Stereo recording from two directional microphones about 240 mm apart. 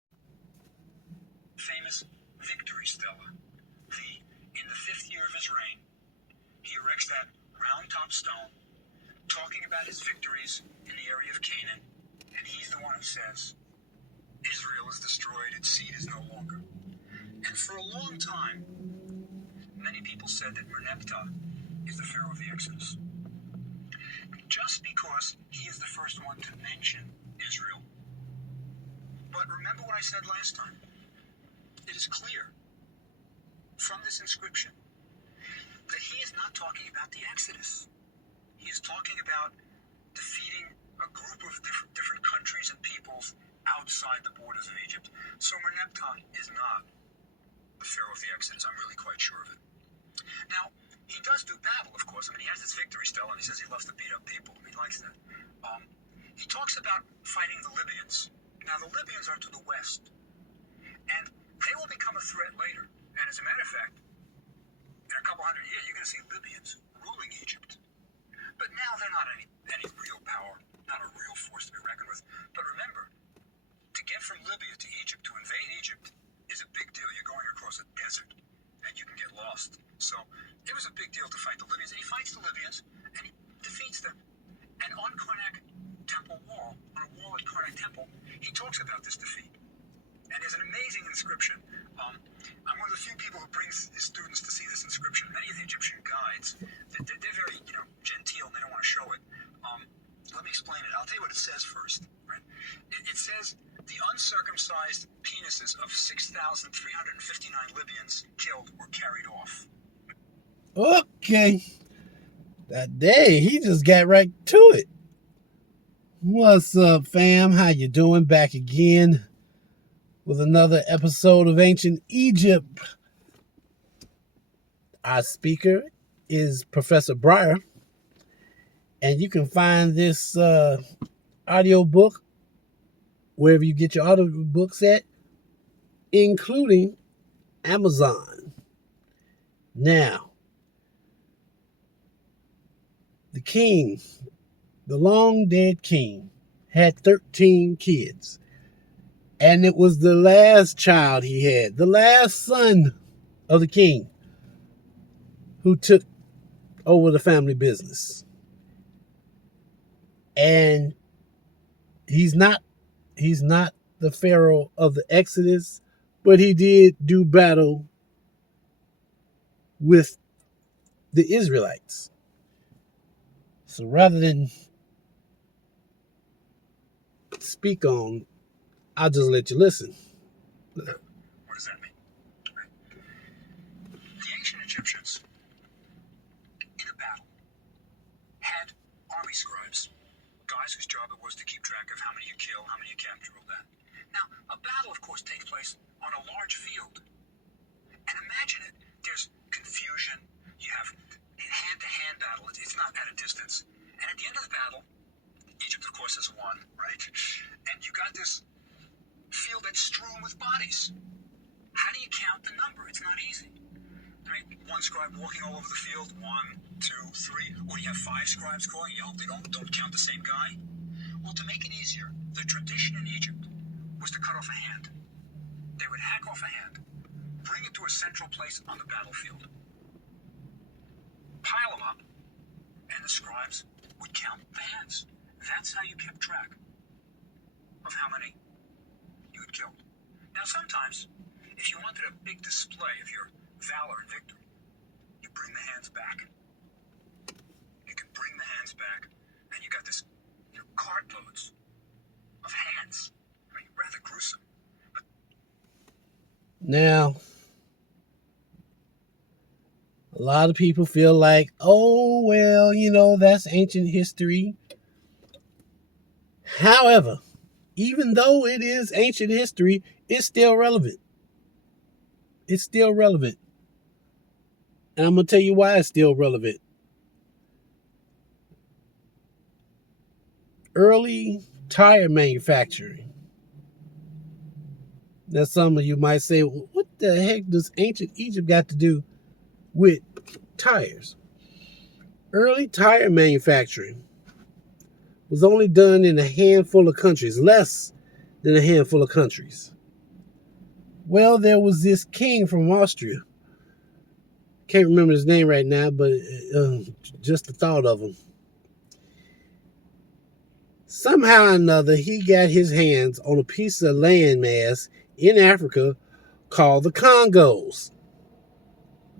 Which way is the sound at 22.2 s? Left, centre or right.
Right.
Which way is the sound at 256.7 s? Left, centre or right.
Right.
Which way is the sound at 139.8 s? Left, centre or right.
Centre.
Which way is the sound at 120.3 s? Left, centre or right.
Centre.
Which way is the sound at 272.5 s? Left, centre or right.
Centre.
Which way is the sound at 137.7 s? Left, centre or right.
Centre.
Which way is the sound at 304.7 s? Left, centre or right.
Centre.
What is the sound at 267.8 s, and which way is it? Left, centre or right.
A man's voice, centre.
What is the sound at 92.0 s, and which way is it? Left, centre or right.
Speech, right.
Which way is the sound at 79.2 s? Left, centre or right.
Right.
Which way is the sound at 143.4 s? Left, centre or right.
Centre.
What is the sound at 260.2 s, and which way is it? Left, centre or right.
Speech, centre.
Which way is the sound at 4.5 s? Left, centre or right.
Right.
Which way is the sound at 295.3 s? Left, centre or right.
Centre.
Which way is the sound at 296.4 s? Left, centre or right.
Centre.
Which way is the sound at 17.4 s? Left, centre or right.
Right.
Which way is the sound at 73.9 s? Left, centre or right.
Right.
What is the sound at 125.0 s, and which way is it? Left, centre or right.
Speech, centre.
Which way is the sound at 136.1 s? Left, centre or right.
Centre.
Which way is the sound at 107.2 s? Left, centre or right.
Right.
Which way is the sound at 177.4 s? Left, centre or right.
Right.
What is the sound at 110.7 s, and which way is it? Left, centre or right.
Speech, right.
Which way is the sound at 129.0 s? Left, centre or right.
Right.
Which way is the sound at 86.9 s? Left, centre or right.
Right.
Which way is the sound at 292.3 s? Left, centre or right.
Right.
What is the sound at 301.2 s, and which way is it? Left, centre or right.
Speech, right.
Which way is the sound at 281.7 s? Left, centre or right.
Centre.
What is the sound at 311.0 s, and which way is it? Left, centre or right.
Speech, centre.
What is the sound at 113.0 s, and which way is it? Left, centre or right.
Speech, centre.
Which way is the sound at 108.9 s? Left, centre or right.
Right.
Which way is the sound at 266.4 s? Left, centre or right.
Centre.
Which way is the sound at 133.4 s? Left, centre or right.
Centre.